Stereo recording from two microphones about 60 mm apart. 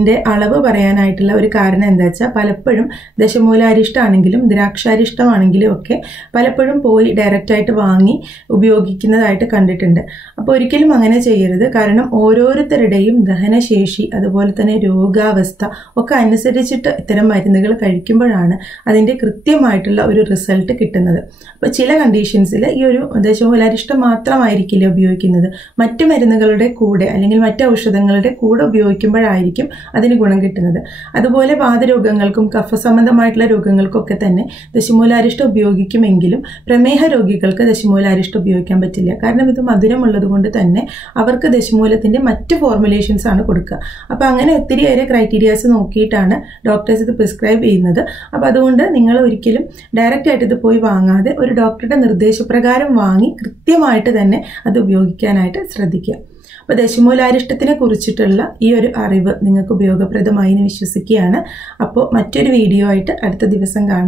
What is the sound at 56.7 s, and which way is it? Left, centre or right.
Speech, right.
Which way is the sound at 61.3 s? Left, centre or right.
Right.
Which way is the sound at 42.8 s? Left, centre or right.
Right.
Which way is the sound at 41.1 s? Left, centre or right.
Right.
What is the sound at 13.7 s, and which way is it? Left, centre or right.
A woman's voice, right.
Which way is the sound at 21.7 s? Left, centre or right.
Centre.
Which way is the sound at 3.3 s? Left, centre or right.
Right.